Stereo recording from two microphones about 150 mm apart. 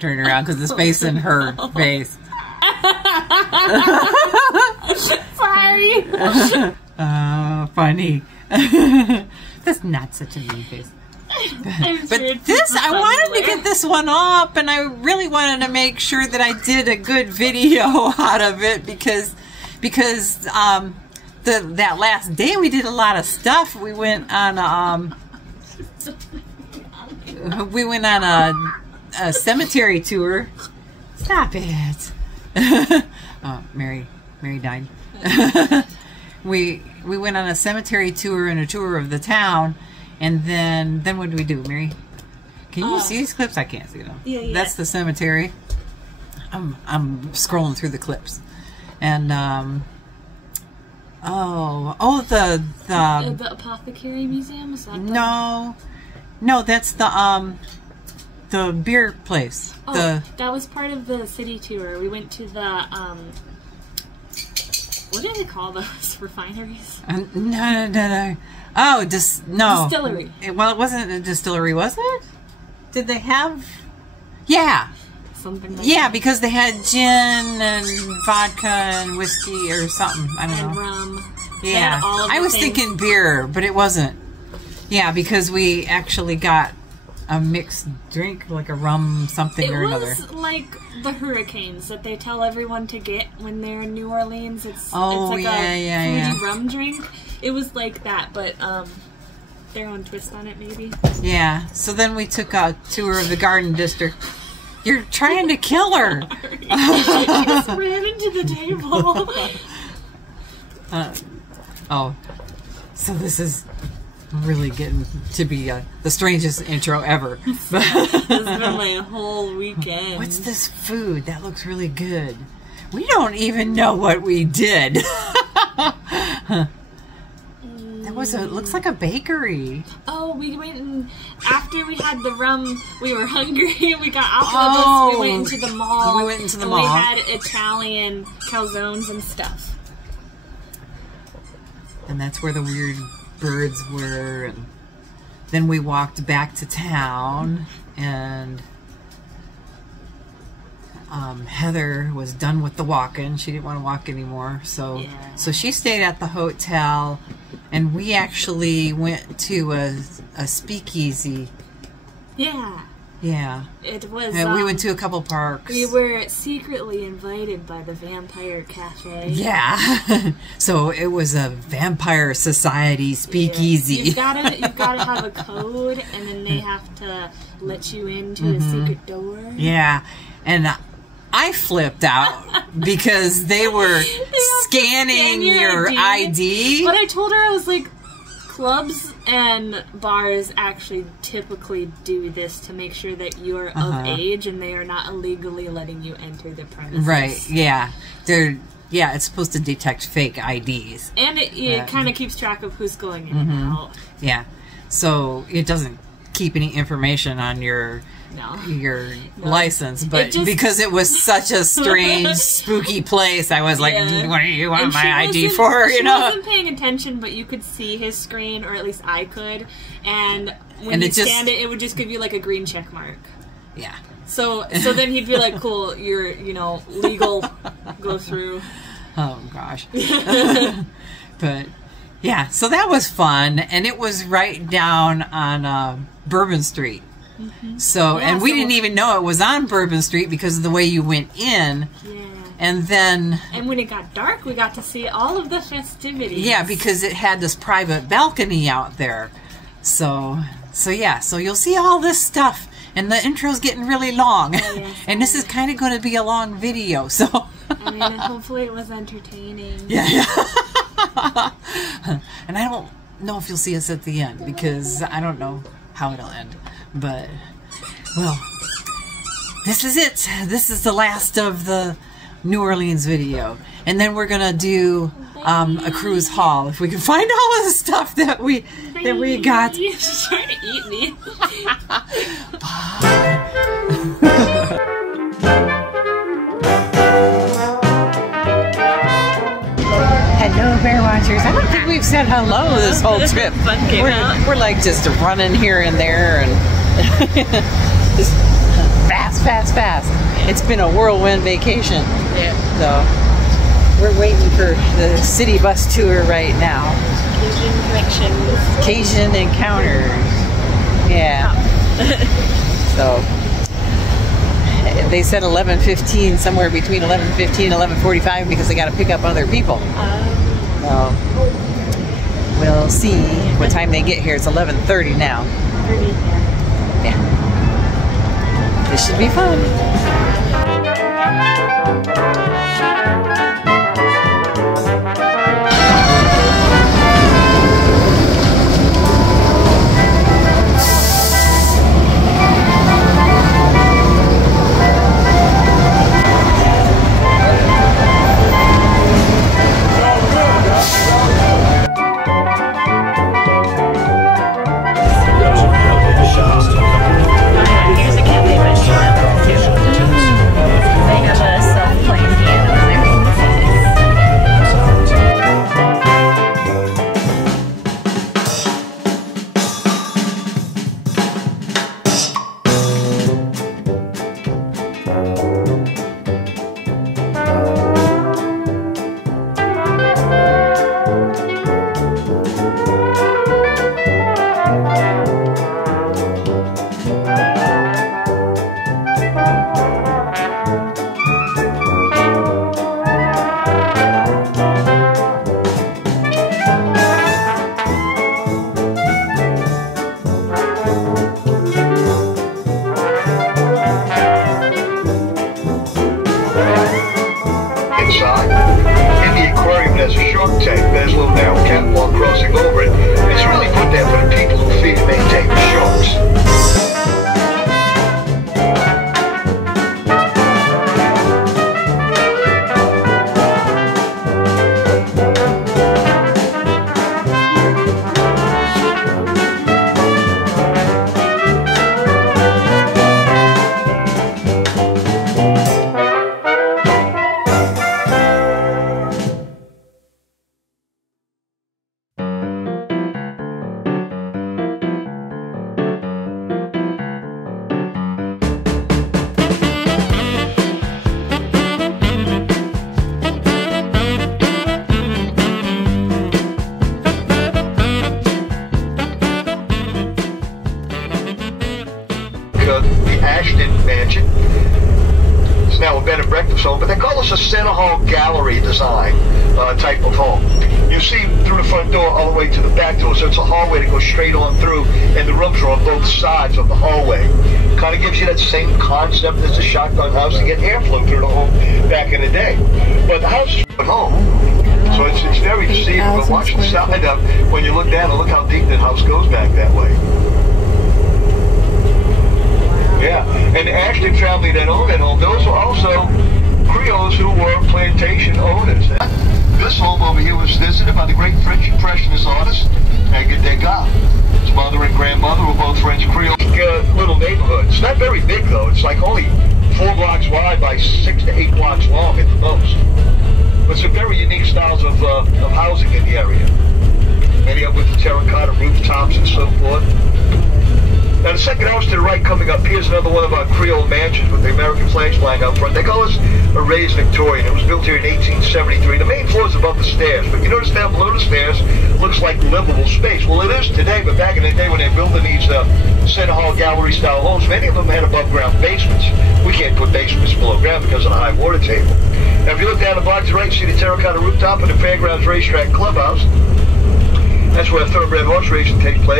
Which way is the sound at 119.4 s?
30° right (ahead or behind).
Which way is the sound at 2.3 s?
35° right (ahead or behind).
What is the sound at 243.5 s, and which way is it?
A woman's voice, 30° right (ahead or behind).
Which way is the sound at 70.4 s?
5° right (ahead or behind).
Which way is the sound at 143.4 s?
5° right (ahead or behind).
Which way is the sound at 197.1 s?
Centre (ahead or behind).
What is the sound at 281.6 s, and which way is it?
A man's voice, 5° left (ahead or behind).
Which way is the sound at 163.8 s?
30° right (ahead or behind).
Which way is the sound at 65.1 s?
30° right (ahead or behind).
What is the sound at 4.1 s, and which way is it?
Snicker, 5° right (ahead or behind).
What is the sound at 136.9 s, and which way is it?
Speech, 35° right (ahead or behind).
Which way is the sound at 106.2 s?
35° right (ahead or behind).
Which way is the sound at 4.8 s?
30° right (ahead or behind).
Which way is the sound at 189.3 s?
30° right (ahead or behind).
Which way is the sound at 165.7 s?
30° right (ahead or behind).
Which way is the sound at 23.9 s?
5° right (ahead or behind).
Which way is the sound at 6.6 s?
5° right (ahead or behind).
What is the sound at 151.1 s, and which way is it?
Speech, 5° right (ahead or behind).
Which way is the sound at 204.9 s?
5° right (ahead or behind).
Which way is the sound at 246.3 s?
Centre (ahead or behind).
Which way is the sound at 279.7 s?
45° right (ahead or behind).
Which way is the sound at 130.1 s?
30° right (ahead or behind).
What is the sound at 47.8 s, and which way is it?
Speech, centre (ahead or behind).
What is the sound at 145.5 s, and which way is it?
Speech, 5° right (ahead or behind).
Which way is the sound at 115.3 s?
Centre (ahead or behind).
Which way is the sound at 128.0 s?
10° right (ahead or behind).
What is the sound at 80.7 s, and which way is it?
A woman's voice, 30° right (ahead or behind).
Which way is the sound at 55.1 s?
5° right (ahead or behind).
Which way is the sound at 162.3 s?
30° right (ahead or behind).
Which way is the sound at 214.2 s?
Centre (ahead or behind).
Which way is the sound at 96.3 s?
30° right (ahead or behind).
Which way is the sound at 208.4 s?
30° right (ahead or behind).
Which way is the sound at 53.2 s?
35° right (ahead or behind).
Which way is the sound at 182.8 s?
Centre (ahead or behind).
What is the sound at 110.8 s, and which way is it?
Speech, 5° right (ahead or behind).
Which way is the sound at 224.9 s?
25° right (ahead or behind).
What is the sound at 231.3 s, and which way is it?
Speech, 5° right (ahead or behind).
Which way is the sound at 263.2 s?
Centre (ahead or behind).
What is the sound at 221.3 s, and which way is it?
Speech, 25° right (ahead or behind).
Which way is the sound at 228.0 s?
30° right (ahead or behind).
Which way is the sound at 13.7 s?
Centre (ahead or behind).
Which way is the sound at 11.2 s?
30° right (ahead or behind).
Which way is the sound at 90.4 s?
35° right (ahead or behind).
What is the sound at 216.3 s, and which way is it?
A woman's voice, 35° right (ahead or behind).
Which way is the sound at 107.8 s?
30° right (ahead or behind).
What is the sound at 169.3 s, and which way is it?
Speech, centre (ahead or behind).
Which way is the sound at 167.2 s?
30° right (ahead or behind).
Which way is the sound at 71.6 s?
5° right (ahead or behind).